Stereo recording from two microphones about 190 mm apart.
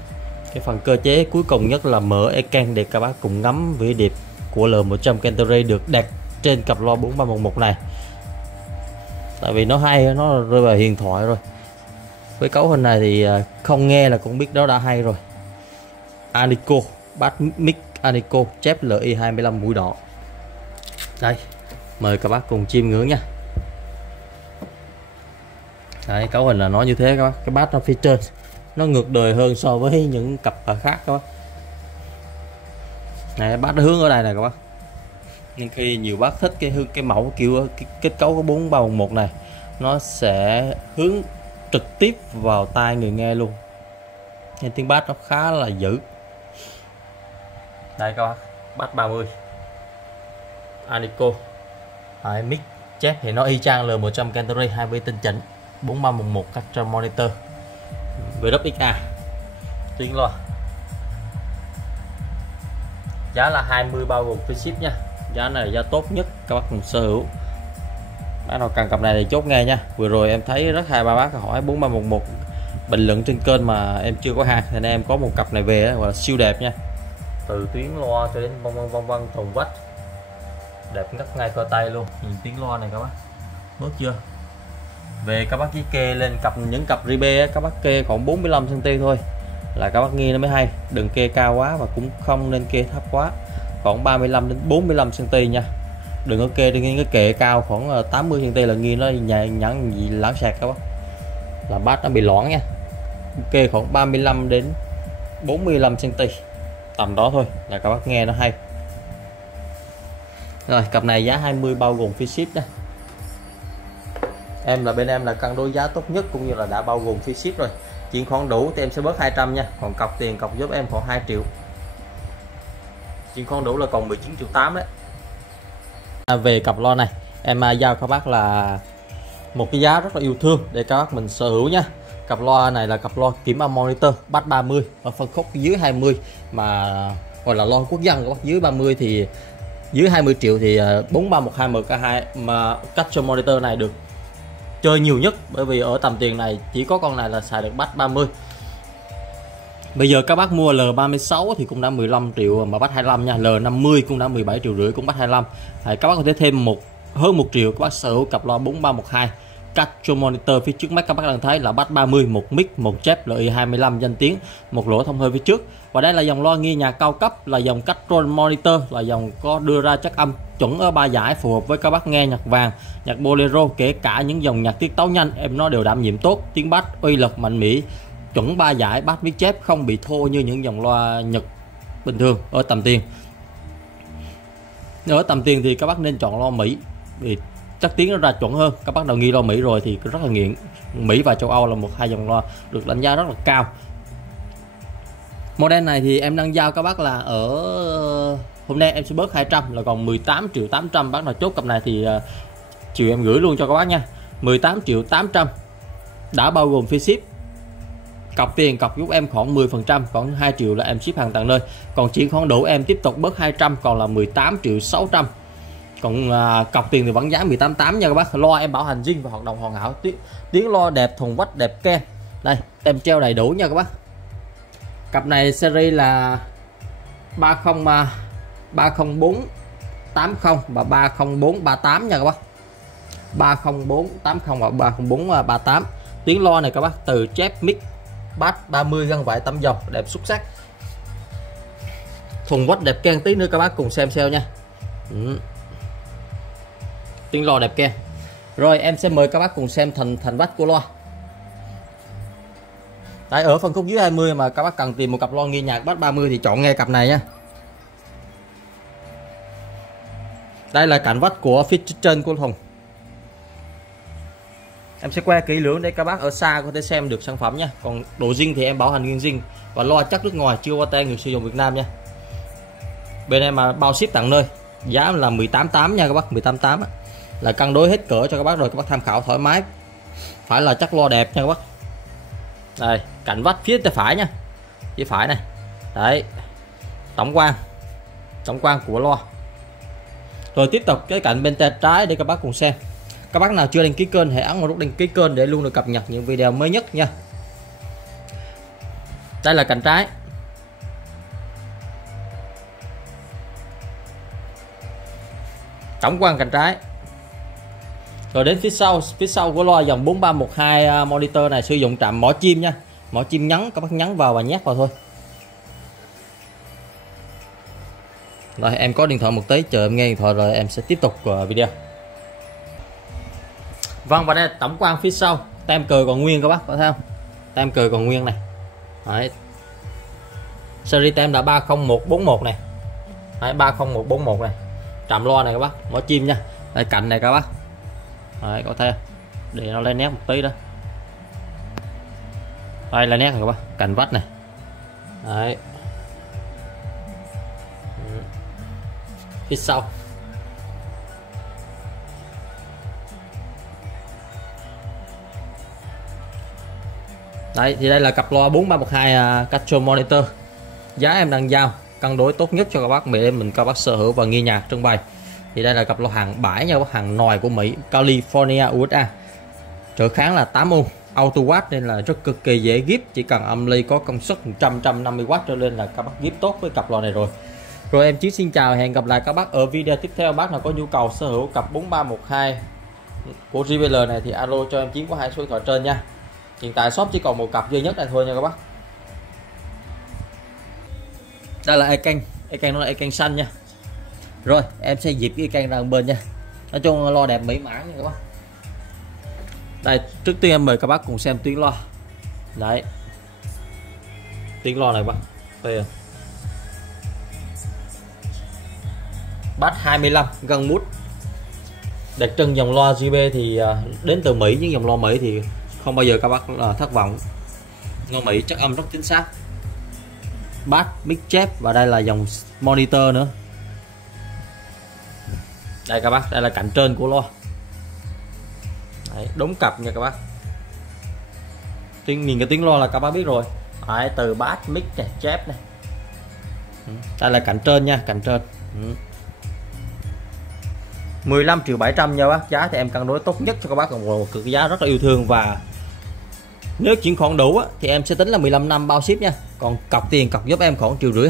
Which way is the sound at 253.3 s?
20° right (ahead or behind).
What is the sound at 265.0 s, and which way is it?
Speech, 10° right (ahead or behind).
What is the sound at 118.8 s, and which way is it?
Speech, 15° right (ahead or behind).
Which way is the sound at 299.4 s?
25° right (ahead or behind).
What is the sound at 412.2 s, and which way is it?
A man's voice, 30° right (ahead or behind).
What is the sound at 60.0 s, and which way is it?
Speech, 20° right (ahead or behind).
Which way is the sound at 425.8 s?
35° right (ahead or behind).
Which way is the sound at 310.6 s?
35° right (ahead or behind).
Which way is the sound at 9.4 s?
40° right (ahead or behind).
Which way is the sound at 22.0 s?
55° right (ahead or behind).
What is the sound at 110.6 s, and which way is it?
Speech, 55° right (ahead or behind).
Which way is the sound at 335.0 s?
30° right (ahead or behind).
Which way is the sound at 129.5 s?
20° right (ahead or behind).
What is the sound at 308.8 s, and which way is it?
Speech, 25° right (ahead or behind).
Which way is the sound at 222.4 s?
40° right (ahead or behind).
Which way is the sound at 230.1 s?
70° right (ahead or behind).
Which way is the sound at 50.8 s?
30° right (ahead or behind).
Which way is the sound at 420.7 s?
45° right (ahead or behind).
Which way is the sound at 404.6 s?
40° right (ahead or behind).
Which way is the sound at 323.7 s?
10° right (ahead or behind).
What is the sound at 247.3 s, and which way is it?
A man's voice, 35° right (ahead or behind).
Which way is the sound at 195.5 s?
55° right (ahead or behind).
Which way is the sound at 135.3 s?
50° right (ahead or behind).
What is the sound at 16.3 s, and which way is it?
A man's voice, 45° right (ahead or behind).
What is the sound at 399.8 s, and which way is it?
A man's voice, 50° right (ahead or behind).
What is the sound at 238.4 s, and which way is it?
Speech, 25° right (ahead or behind).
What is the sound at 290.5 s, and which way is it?
Speech, 35° right (ahead or behind).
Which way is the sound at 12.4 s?
50° right (ahead or behind).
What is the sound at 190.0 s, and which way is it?
A man's voice, 40° right (ahead or behind).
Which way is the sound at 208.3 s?
45° right (ahead or behind).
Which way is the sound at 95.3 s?
35° right (ahead or behind).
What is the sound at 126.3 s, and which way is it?
Speech, 25° right (ahead or behind).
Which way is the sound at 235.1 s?
40° right (ahead or behind).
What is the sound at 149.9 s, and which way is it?
Speech, 40° right (ahead or behind).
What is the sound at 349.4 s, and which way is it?
A man's voice, 35° right (ahead or behind).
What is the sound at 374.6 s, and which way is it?
A man's voice, 35° right (ahead or behind).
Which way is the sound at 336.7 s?
55° right (ahead or behind).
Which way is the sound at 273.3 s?
35° right (ahead or behind).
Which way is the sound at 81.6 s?
15° right (ahead or behind).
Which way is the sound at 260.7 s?
35° right (ahead or behind).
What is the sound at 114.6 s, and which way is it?
A man's voice, 25° right (ahead or behind).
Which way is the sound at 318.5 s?
50° right (ahead or behind).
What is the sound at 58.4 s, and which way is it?
Speech, 35° right (ahead or behind).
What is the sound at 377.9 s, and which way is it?
Speech, 65° right (ahead or behind).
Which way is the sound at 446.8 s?
35° right (ahead or behind).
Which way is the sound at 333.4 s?
20° right (ahead or behind).